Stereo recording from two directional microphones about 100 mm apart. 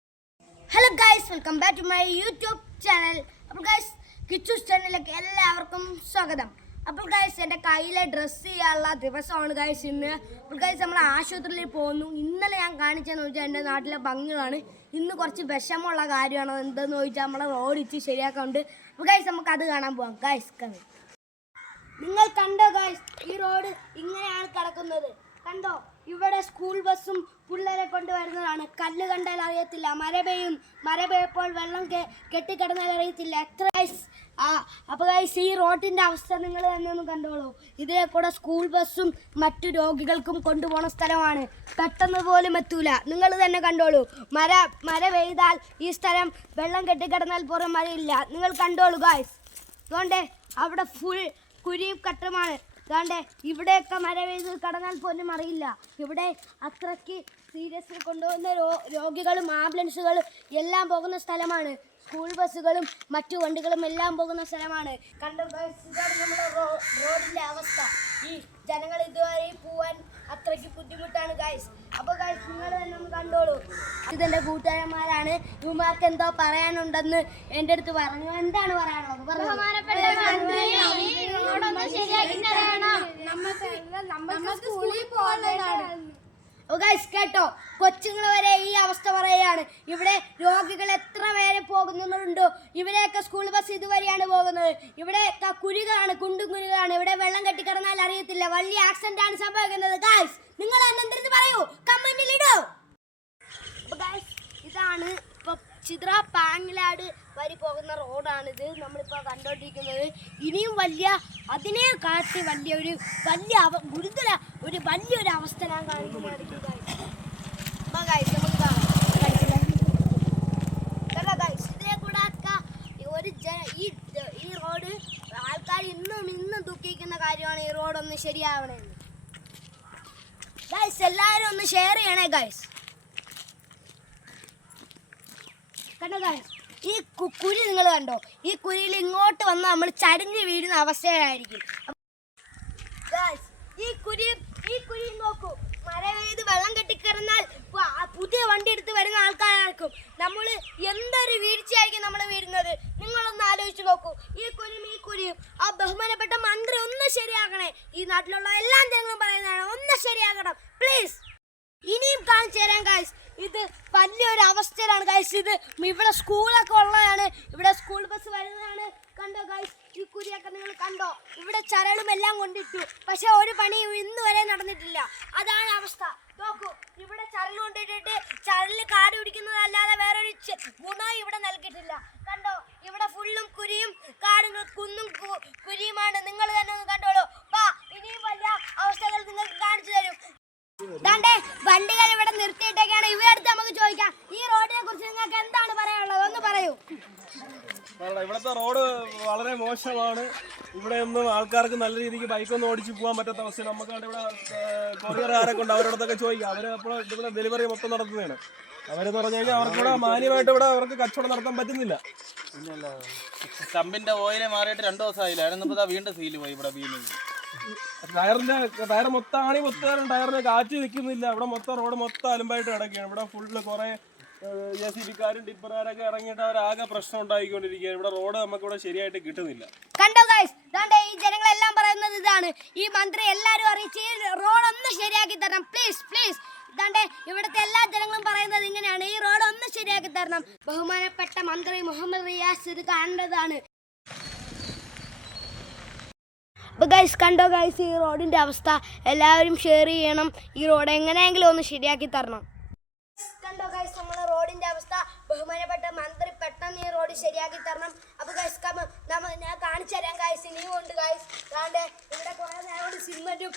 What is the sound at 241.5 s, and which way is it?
Speech, 60° right (ahead or behind).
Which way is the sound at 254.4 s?
10° right (ahead or behind).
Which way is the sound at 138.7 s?
30° right (ahead or behind).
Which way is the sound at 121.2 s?
30° right (ahead or behind).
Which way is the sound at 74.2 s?
25° right (ahead or behind).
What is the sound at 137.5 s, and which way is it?
Speech, 45° right (ahead or behind).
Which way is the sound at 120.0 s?
40° left (ahead or behind).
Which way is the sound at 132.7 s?
20° left (ahead or behind).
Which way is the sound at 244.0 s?
5° left (ahead or behind).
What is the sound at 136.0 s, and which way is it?
Speech, 25° right (ahead or behind).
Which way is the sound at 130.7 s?
20° right (ahead or behind).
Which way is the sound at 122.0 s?
45° right (ahead or behind).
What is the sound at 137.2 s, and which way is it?
Speech, 5° left (ahead or behind).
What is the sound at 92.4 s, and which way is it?
A child's voice, 20° right (ahead or behind).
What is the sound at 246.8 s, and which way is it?
A woman's voice, 5° left (ahead or behind).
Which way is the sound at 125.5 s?
30° right (ahead or behind).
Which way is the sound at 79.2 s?
30° right (ahead or behind).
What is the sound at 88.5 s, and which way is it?
A child's voice, 25° right (ahead or behind).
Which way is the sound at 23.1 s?
20° right (ahead or behind).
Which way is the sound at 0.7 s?
40° right (ahead or behind).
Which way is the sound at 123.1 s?
30° right (ahead or behind).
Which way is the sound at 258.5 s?
10° right (ahead or behind).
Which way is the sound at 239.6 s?
5° right (ahead or behind).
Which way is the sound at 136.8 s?
5° left (ahead or behind).